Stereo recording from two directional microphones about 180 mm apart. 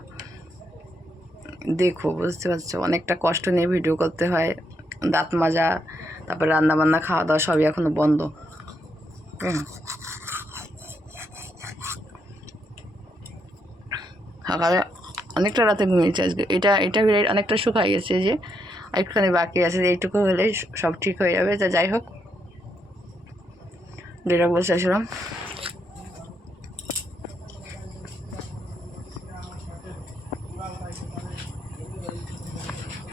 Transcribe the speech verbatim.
দেখো, বুঝতে পারছো অনেকটা কষ্ট নিয়ে ভিডিও করতে হয়। দাঁত মাজা, তারপরে রান্নাবান্না, খাওয়া দাওয়া সবই এখনও বন্ধ। হ্যাঁ, সকালে অনেকটা রাতে ঘুমিয়েছে আজকে। এটা এটা অনেকটা শুকাই গেছে, যে একটুখানি বাকি আছে, এইটুকু হলেই সব ঠিক হয়ে যাবে। তা যাই হোক, যেটা বলতে চাইছিলাম,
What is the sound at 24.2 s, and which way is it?
Speech, 15° right (ahead or behind).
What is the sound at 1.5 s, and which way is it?
Speech, 15° right (ahead or behind).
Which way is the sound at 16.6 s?
25° right (ahead or behind).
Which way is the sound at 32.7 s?
5° left (ahead or behind).